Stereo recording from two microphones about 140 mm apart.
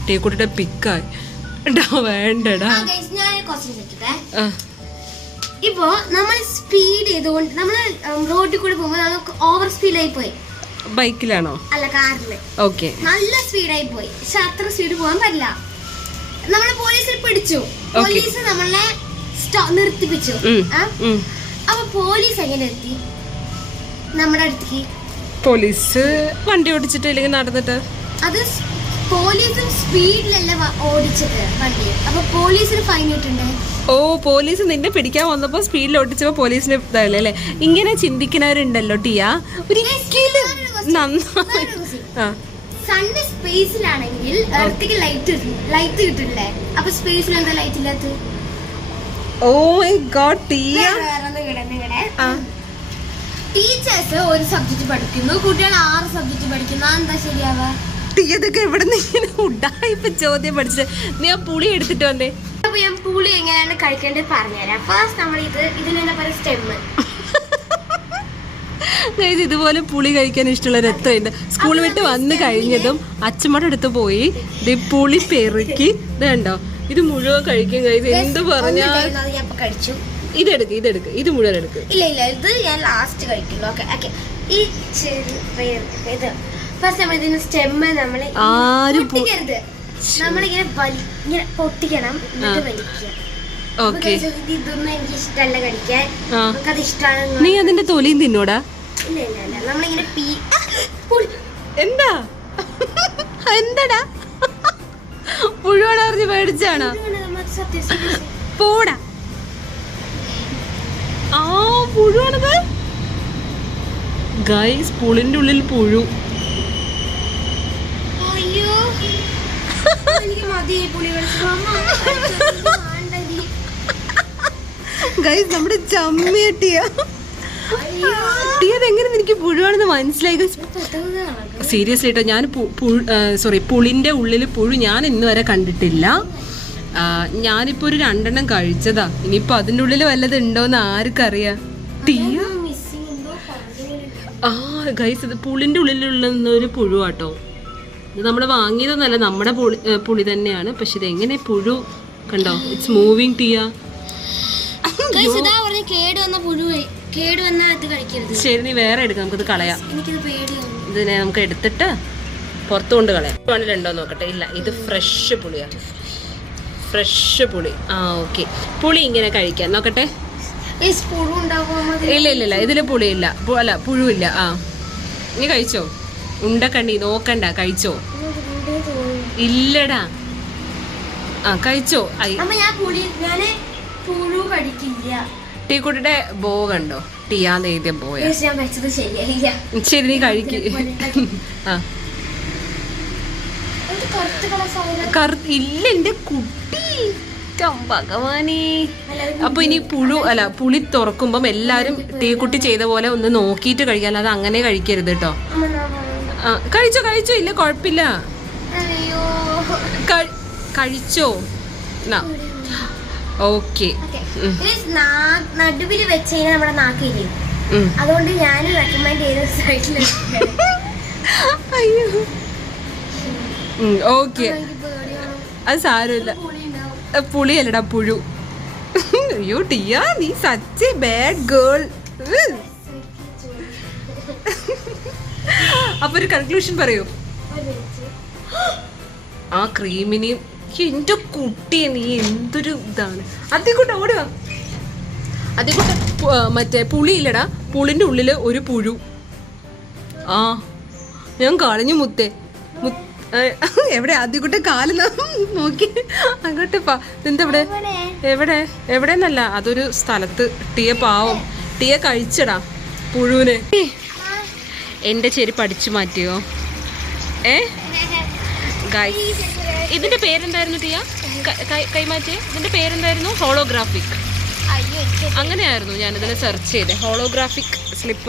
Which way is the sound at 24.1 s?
10° right (ahead or behind).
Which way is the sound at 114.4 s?
15° right (ahead or behind).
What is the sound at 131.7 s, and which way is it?
A woman's voice, 10° right (ahead or behind).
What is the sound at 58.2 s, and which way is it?
Speech, 5° right (ahead or behind).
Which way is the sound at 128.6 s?
15° right (ahead or behind).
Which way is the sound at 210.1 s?
Centre (ahead or behind).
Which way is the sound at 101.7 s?
15° right (ahead or behind).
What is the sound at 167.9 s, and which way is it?
Speech, 10° right (ahead or behind).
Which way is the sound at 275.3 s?
Centre (ahead or behind).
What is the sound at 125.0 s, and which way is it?
A woman's voice, 5° right (ahead or behind).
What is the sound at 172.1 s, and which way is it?
Speech, 5° right (ahead or behind).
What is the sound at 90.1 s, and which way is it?
Speech, 5° right (ahead or behind).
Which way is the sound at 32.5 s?
15° right (ahead or behind).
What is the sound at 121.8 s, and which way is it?
A woman's voice, 10° right (ahead or behind).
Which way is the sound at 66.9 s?
Centre (ahead or behind).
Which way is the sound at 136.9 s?
5° right (ahead or behind).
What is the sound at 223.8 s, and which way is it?
A woman's voice, centre (ahead or behind).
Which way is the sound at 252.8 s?
5° right (ahead or behind).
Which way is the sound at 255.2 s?
10° right (ahead or behind).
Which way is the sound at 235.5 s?
Centre (ahead or behind).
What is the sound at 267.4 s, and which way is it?
A woman's voice, 5° right (ahead or behind).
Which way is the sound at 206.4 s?
10° right (ahead or behind).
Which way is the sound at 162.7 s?
15° right (ahead or behind).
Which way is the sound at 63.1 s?
15° right (ahead or behind).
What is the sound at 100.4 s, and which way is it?
Baby cry, 50° right (ahead or behind).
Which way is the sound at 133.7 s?
5° right (ahead or behind).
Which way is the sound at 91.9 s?
10° right (ahead or behind).